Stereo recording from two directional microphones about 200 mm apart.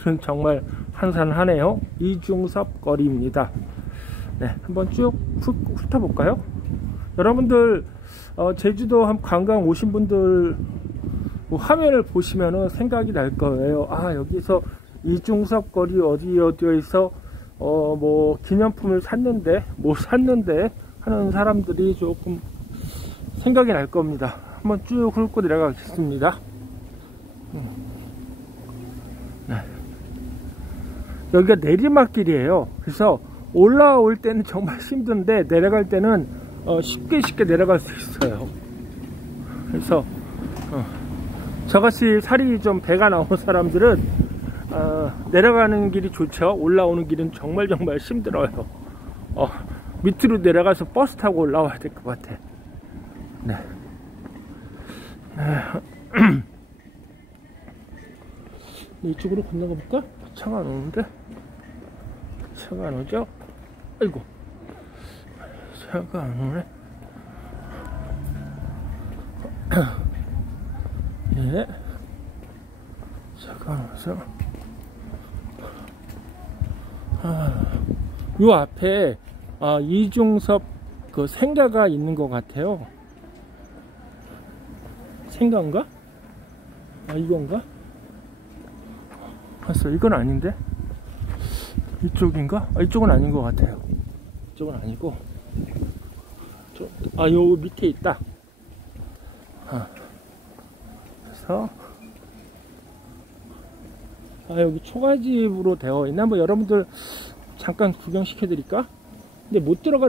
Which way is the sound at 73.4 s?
20° right (ahead or behind).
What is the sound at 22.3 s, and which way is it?
Speech, 30° right (ahead or behind).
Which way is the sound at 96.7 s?
30° right (ahead or behind).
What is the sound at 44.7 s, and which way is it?
Speech, 15° right (ahead or behind).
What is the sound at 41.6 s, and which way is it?
Speech, 15° right (ahead or behind).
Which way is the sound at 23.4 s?
15° right (ahead or behind).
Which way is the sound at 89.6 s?
15° right (ahead or behind).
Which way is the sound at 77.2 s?
25° right (ahead or behind).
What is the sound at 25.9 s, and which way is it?
Speech, 20° right (ahead or behind).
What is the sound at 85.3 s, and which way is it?
Speech, 30° right (ahead or behind).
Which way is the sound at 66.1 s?
Centre (ahead or behind).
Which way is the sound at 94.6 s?
30° right (ahead or behind).